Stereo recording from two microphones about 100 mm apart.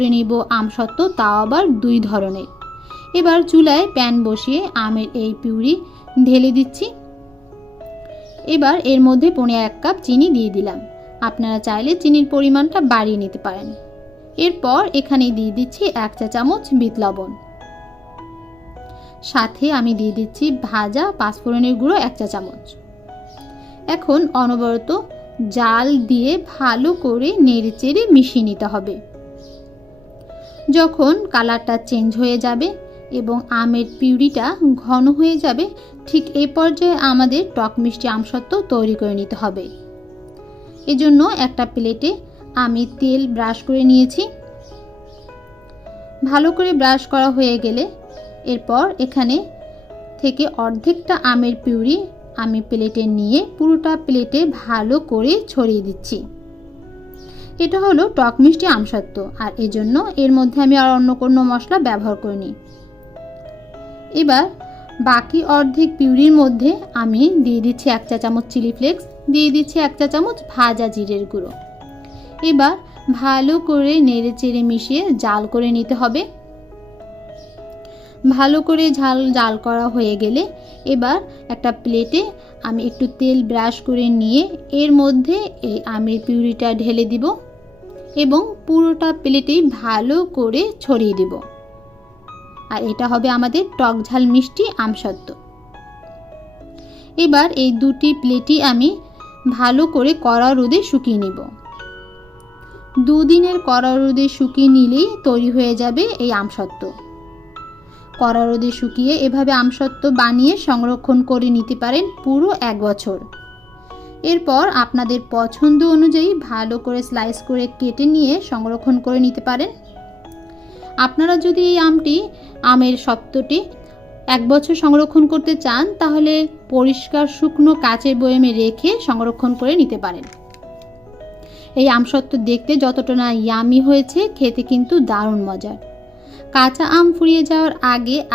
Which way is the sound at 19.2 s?
Centre (ahead or behind).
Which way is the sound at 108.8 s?
10° left (ahead or behind).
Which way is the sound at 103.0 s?
5° left (ahead or behind).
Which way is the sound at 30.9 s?
Centre (ahead or behind).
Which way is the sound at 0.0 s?
10° right (ahead or behind).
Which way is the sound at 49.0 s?
10° left (ahead or behind).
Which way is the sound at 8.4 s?
Centre (ahead or behind).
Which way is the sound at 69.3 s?
5° right (ahead or behind).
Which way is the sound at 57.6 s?
10° left (ahead or behind).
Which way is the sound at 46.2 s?
5° left (ahead or behind).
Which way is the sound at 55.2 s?
35° right (ahead or behind).